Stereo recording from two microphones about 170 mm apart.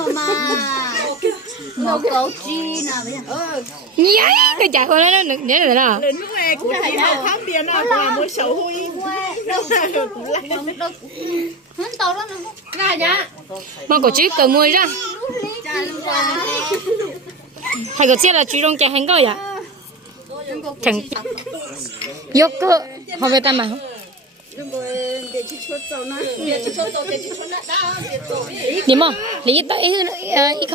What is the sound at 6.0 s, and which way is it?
A woman's voice, 60° left (ahead or behind).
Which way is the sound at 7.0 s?
45° left (ahead or behind).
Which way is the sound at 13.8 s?
55° right (ahead or behind).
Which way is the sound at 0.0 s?
15° left (ahead or behind).